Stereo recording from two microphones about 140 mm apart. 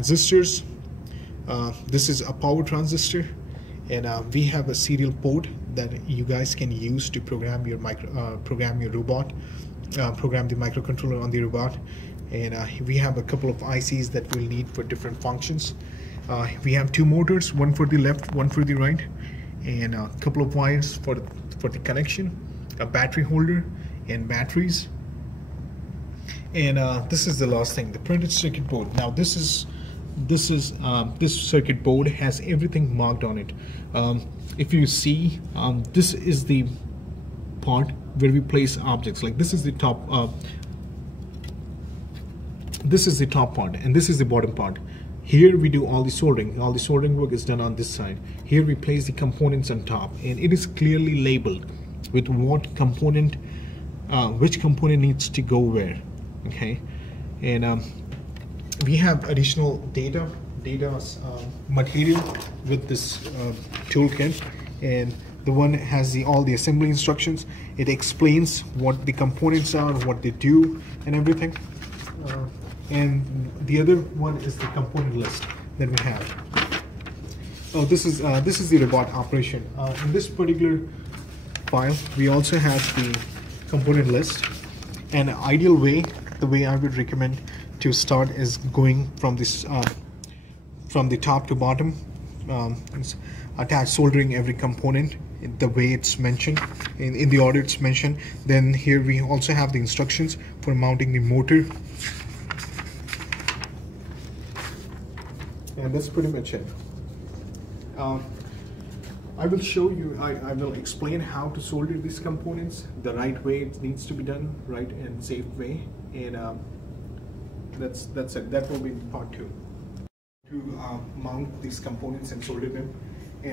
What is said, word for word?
Transistors. Uh, this is a power transistor, and uh, we have a serial port that you guys can use to program your micro, uh, program your robot, uh, program the microcontroller on the robot. And uh, we have a couple of I Cs that we'll need for different functions. Uh, we have two motors, one for the left, one for the right, and a couple of wires for for the connection, a battery holder, and batteries. And uh, this is the last thing, the printed circuit board. Now this is this is um, this circuit board has everything marked on it. Um, if you see, um, this is the part where we place objects. Like this is the top. Uh, this is the top part, and this is the bottom part. Here we do all the soldering. All the soldering work is done on this side. Here we place the components on top, and it is clearly labeled with what component, uh, which component needs to go where. Okay, and um, we have additional data, data uh, material with this uh, toolkit, and the one has the all the assembly instructions. It explains what the components are, what they do, and everything. Uh, and the other one is the component list that we have. Oh, this is uh, this is the robot operation. Uh, in this particular file, we also have the component list. An ideal way, the way I would recommend to start is going from this uh, from the top to bottom, um, attach soldering every component the way it's mentioned in, in the order it's mentioned. Then here we also have the instructions for mounting the motor, and that's pretty much it. Um, I will show you, I, I will explain how to solder these components the right way it needs to be done, right and safe way, and um, that's that's it. That will be part two. To uh, mount these components and solder them.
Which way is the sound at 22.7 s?
70° left (ahead or behind).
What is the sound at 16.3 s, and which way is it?
Speech, 75° left (ahead or behind).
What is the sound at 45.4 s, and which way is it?
Speech, 90° left.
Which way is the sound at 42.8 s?
90° left.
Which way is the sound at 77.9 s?
90° left.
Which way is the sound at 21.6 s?
75° left (ahead or behind).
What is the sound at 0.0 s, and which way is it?
Speech, 60° left (ahead or behind).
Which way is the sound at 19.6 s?
90° left.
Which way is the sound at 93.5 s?
70° left (ahead or behind).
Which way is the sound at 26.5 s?
65° left (ahead or behind).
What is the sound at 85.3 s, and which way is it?
Speech, 40° left (ahead or behind).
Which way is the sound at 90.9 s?
60° left (ahead or behind).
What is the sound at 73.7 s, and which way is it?
Speech, 90° left.